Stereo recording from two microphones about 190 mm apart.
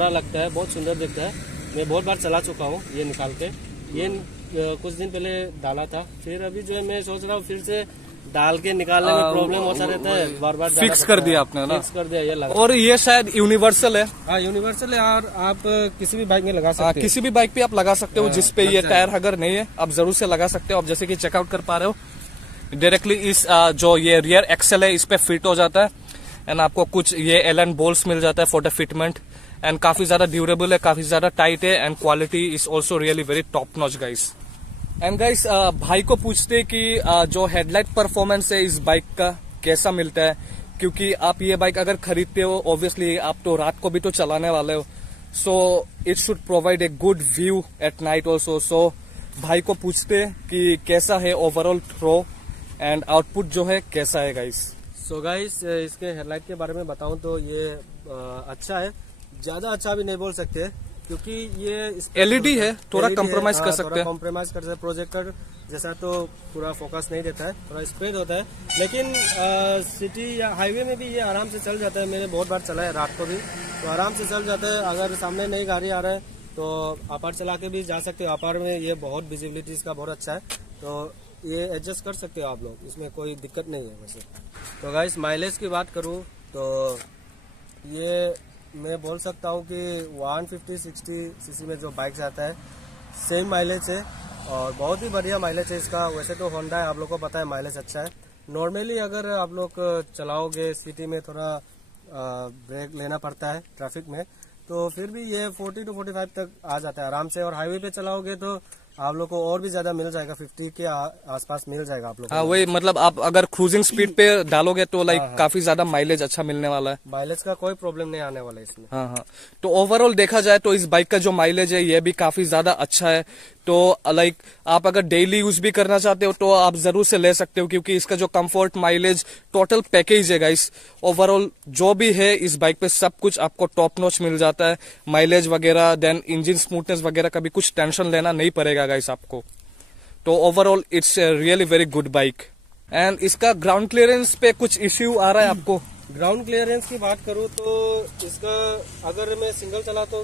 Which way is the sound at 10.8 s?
10° right (ahead or behind).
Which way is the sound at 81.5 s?
20° right (ahead or behind).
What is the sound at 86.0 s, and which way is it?
Speech, 10° right (ahead or behind).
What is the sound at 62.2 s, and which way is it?
Speech, centre (ahead or behind).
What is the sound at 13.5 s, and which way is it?
Speech, 5° right (ahead or behind).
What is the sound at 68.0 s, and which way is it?
Speech, 30° right (ahead or behind).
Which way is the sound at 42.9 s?
10° right (ahead or behind).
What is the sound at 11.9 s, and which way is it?
Speech, 30° right (ahead or behind).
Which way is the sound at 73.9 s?
15° right (ahead or behind).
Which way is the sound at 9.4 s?
40° right (ahead or behind).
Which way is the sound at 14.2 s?
65° right (ahead or behind).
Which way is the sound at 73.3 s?
50° left (ahead or behind).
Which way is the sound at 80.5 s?
15° right (ahead or behind).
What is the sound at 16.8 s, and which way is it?
Speech, centre (ahead or behind).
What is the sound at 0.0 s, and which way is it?
Speech, 35° right (ahead or behind).